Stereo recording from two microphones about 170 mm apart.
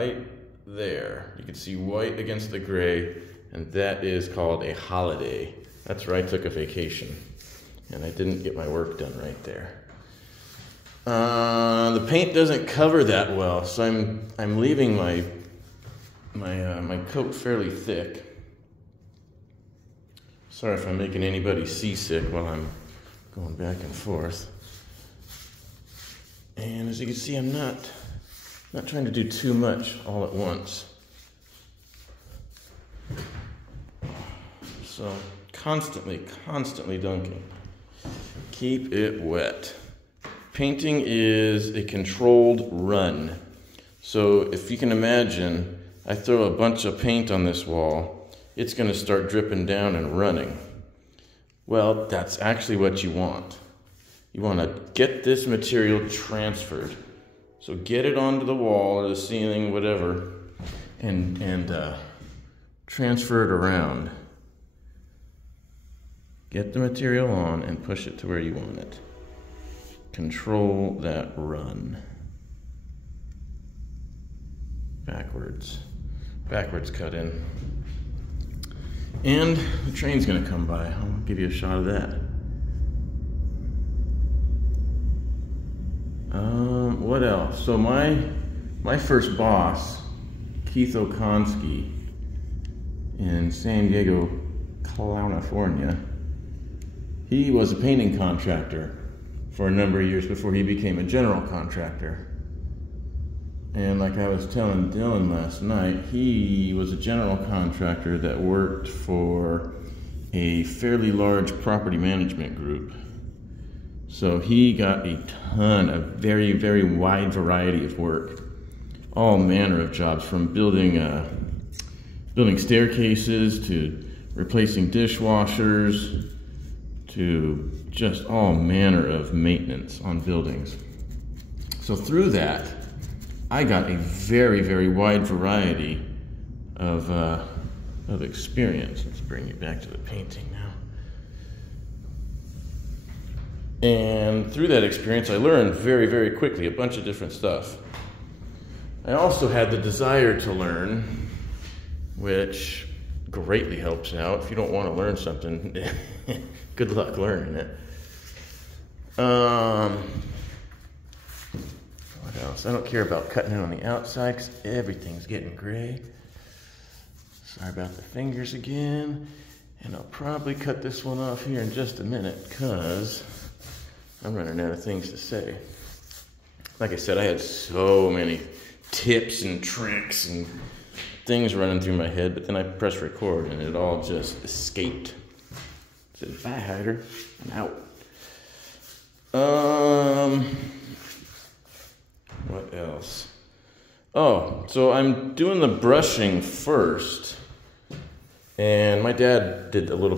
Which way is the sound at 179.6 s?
10° left (ahead or behind).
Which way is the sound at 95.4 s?
20° right (ahead or behind).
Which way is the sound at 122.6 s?
50° right (ahead or behind).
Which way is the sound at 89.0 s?
20° right (ahead or behind).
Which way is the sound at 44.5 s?
Centre (ahead or behind).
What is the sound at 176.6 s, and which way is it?
Speech, 10° left (ahead or behind).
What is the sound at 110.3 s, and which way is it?
A man's voice, 20° right (ahead or behind).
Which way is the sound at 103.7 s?
25° right (ahead or behind).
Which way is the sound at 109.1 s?
20° right (ahead or behind).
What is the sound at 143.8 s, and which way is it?
A man's voice, 20° left (ahead or behind).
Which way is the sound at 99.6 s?
15° right (ahead or behind).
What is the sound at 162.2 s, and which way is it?
Speech, 5° left (ahead or behind).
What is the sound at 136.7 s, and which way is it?
Speech, 40° right (ahead or behind).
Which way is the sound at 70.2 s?
5° left (ahead or behind).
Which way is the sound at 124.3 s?
45° right (ahead or behind).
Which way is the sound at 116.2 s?
45° right (ahead or behind).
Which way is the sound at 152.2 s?
Centre (ahead or behind).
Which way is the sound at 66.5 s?
10° left (ahead or behind).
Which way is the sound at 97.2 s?
20° right (ahead or behind).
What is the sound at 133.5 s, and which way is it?
A man's voice, 15° right (ahead or behind).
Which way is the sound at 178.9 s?
5° right (ahead or behind).